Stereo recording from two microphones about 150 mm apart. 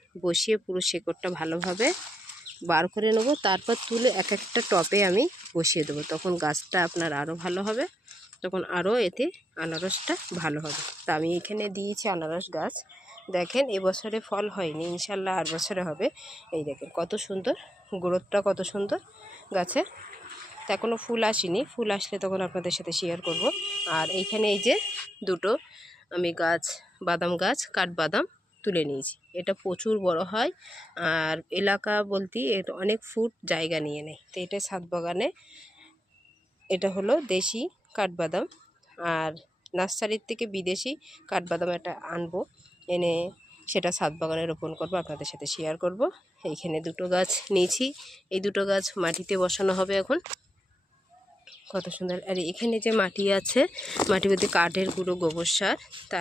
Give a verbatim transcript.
বসিয়ে পুরো শেকড়টা ভালোভাবে বার করে নেব। তারপর তুলে এক একটা টবে আমি বসিয়ে দেবো। তখন গাছটা আপনার আরও ভালো হবে, তখন আরও এতে আনারসটা ভালো হবে। তা আমি এখানে দিয়েছি আনারস গাছ। দেখেন এবছরে ফল হয়নি, ইনশাল্লাহ আর বছরে হবে। এই দেখেন কত সুন্দর গ্রোথটা, কত সুন্দর গাছে। তা এখনও ফুল আসেনি, ফুল আসলে তখন আপনাদের সাথে শেয়ার করব। আর এইখানে এই যে দুটো আমি গাছ, বাদাম গাছ, কাঠবাদাম তুলে নিয়েছি। এটা প্রচুর বড় হয় আর এলাকা বলতে এটা অনেক ফুট জায়গা নিয়ে নেয়। তো এটা ছাদ বাগানে, এটা হলো দেশি কাঠবাদাম। আর নার্সারির থেকে বিদেশি কাঠবাদাম এটা আনবো, এনে সেটা ছাদ বাগানে রোপণ করবো, আপনাদের সাথে শেয়ার করব। এইখানে দুটো গাছ নিয়েছি, এই দুটো গাছ মাটিতে বসানো হবে এখন। কত সুন্দর। আর এখানে যে মাটি আছে, মাটির মধ্যে কাঠের গুঁড়ো, গোবর সার, তার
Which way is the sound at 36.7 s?
5° right (ahead or behind).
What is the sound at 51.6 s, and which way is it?
Speech, 5° right (ahead or behind).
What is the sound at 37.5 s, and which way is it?
Speech, 5° right (ahead or behind).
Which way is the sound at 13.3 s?
Centre (ahead or behind).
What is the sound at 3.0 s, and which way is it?
Speech, 30° right (ahead or behind).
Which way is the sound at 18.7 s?
5° right (ahead or behind).